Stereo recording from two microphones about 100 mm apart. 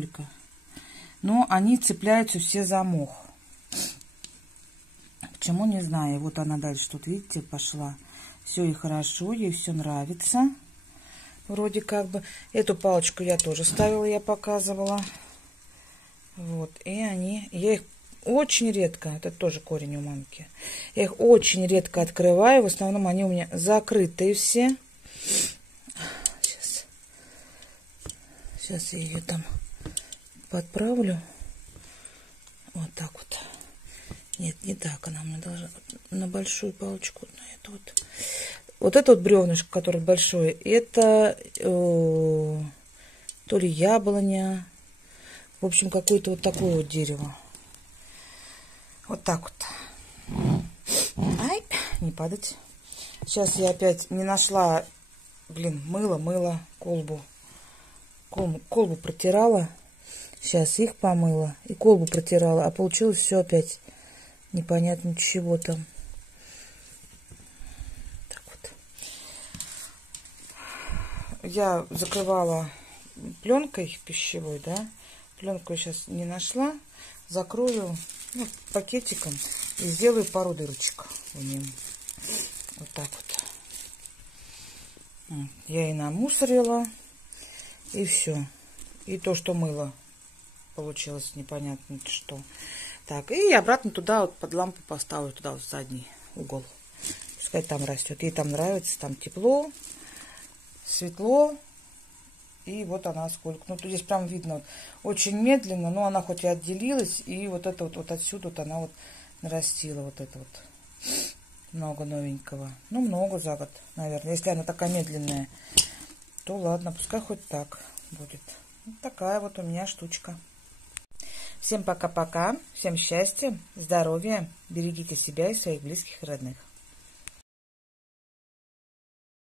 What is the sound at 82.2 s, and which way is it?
Crumpling, 20° right (ahead or behind).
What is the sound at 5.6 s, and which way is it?
Speech, 20° right (ahead or behind).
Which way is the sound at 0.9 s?
5° right (ahead or behind).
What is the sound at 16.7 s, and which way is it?
Speech, 5° right (ahead or behind).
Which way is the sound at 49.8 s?
10° right (ahead or behind).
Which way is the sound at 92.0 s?
25° right (ahead or behind).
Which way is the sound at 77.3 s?
35° right (ahead or behind).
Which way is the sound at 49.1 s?
10° right (ahead or behind).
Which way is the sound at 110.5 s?
15° right (ahead or behind).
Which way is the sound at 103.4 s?
15° right (ahead or behind).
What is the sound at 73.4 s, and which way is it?
Speech, 15° right (ahead or behind).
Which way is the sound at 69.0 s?
75° right (ahead or behind).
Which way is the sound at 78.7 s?
20° right (ahead or behind).